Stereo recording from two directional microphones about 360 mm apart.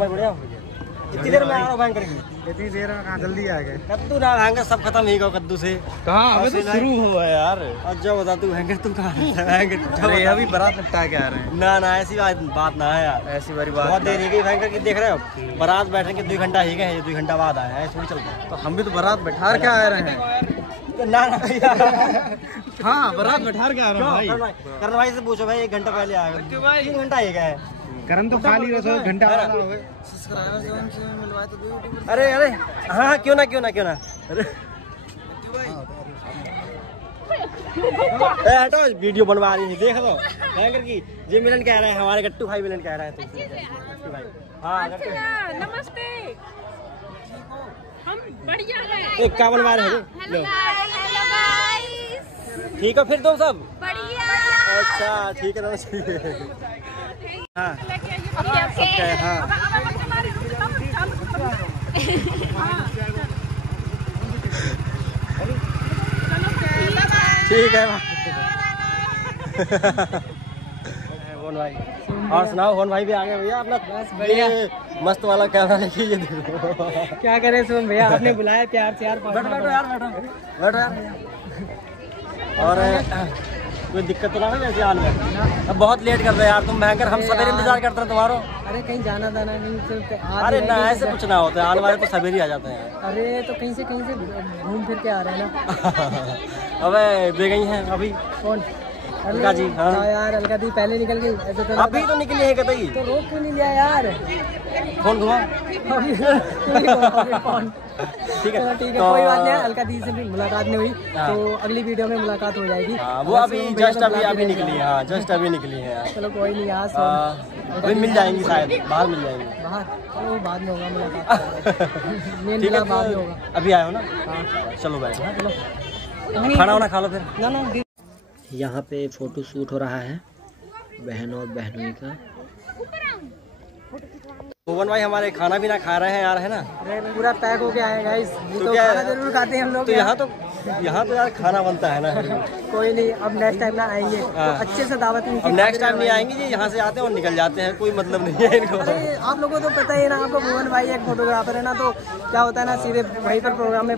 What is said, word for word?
कितनी देर में आ रहा भांग करेंगे? इतनी देर में कहाँ, जल्दी आ गए। कद्दू ना भांगे सब खत्म ही गो कद्दू से। कहाँ अभी तो शुरू हुआ है यार। अच्छा बता तू भांगे तू कहाँ है? अभी बारात निपटा के आ रहे हैं। ना ना ऐसी बात ना है यार, ऐसी बड़ी बात। बहुत देर ही गई भांग की, देख रहे हो बारात बैठने के दो घंटा ही गए, दो घंटा बाद आया है, ऐसे चलता है। तो हम भी तो बारात बैठा के आ रहे हैं। ना ना हाँ बारात बैठा के आ रहे हैं भाई। करण भाई से पूछो भाई, एक घंटा पहले आएगा, तीन घंटा ही गया है। करण तो खाली रसोई घंटा हो गए। अरे अरे हाँ क्यों ना क्यों ना क्यों ना अरे हटो, वीडियो बनवा रही है देख लो भयंकर की। जी मिलन कह रहे हैं, हमारे गट्टू भाई मिलन कह रहे हैं तुमसे। गट्टू भाई हाँ नमस्ते, हम बढ़िया हैं। एक का बनवा रहे हैं? ठीक है फिर तुम सब बढ़िया। अच्छा ठीक है नमस्ते। हाँ हाँ ठीक है होन भाई। और सुनाओ, होन भाई भी आ गए भैया अपना बढ़िया मस्त वाला कैमरा लेके। ये देखो क्या करें सुन भैया, आपने बुलाया प्यार से यार। बैठो बैठो यार, बैठो बैठो यार। और कोई दिक्कत तो ना है वैसे हाल में? अब बहुत लेट कर रहे यार तुम भयंकर, हम सवेरे इंतजार करते हैं तुम्हारा। अरे कहीं जाना जाना नहीं। अरे ना ऐसे कुछ ना होता है, हाल वाले तो सवेरे आ जाते हैं। अरे तो कहीं से कहीं से घूम फिर के आ रहे हैं ना। अबे दे गई हैं अभी। कौन? अलका जी। हाँ यार अलका दी पहले निकल गई। ऐसे तो अभी तो निकली है कतई, तो रोक क्यों नहीं लिया यार? फोन घुमा। ठीक है ठीक है कोई बात नहीं। अलका दी से भी मुलाकात नहीं हुई, तो अगली वीडियो में मुलाकात हो जाएगी। वो अभी जस्ट अभी अभी निकली है। हाँ जस्ट अभी निकली है। चलो कोई नहीं यार, अभी मिल जाएंगी शायद, बाहर मिल जाएंगी। बाहर चलो बाद में होगा मुलाकात। मेन मिला बाद में होगा। अभी आए हो ना? हाँ चलो बैठो, चलो खाना वाना खा लो फिर। ना ना यहाँ पे फोटो शूट हो रहा है बहन और बहनोई का। भुवन भाई हमारे खाना भी ना खा रहे हैं यार, है ना? अरे पूरा पैक हो गया है गाइस। तो तो खाना जरूर खाते हैं हम लोग। तो यहाँ तो यहाँ तो यार खाना बनता है ना। कोई नहीं, अब नेक्स्ट टाइम ना आएंगे तो अच्छे से दावत। अब नेक्स्ट टाइम नहीं आएंगे जी, यहाँ से आते हैं और निकल जाते हैं, कोई मतलब नहीं है इनको। आप लोगों को तो पता ही है ना, आपको भुवन भाई एक फोटोग्राफर है ना, तो क्या होता है ना सीधे वहीं पर प्रोग्राम में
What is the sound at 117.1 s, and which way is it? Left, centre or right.
A man's voice, centre.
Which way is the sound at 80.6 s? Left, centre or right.
Centre.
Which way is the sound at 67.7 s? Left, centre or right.
Centre.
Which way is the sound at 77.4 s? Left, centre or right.
Centre.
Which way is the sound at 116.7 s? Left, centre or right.
Centre.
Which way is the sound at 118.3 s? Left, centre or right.
Centre.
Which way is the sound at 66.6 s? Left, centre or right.
Left.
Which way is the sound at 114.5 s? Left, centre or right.
Centre.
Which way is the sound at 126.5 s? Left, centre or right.
Centre.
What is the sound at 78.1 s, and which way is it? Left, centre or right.
Speech, right.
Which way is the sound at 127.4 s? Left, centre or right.
Centre.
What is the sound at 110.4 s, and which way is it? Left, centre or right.
Speech, centre.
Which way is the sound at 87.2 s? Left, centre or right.
Centre.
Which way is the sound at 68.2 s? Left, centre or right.
Left.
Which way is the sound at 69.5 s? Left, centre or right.
Centre.